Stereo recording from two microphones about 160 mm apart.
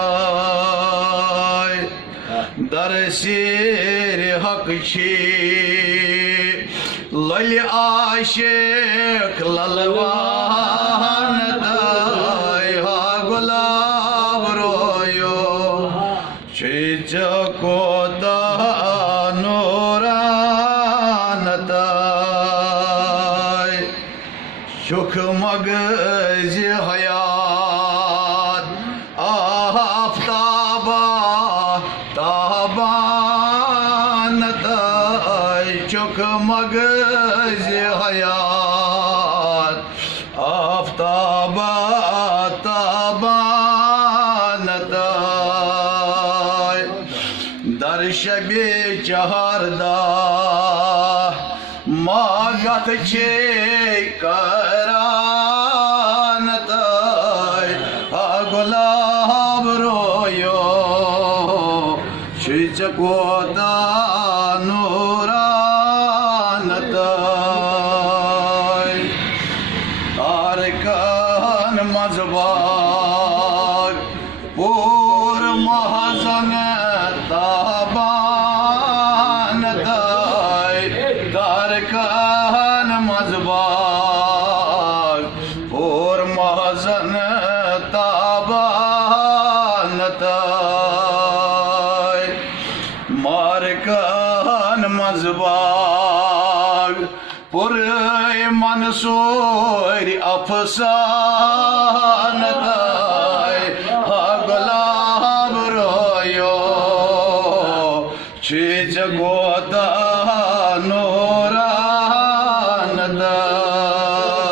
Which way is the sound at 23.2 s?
45° left (ahead or behind).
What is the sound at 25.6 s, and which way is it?
Carnatic music, 50° left (ahead or behind).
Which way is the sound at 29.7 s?
20° left (ahead or behind).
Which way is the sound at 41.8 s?
20° left (ahead or behind).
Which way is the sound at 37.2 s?
15° left (ahead or behind).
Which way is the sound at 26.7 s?
25° left (ahead or behind).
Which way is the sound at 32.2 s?
15° left (ahead or behind).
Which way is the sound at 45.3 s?
20° left (ahead or behind).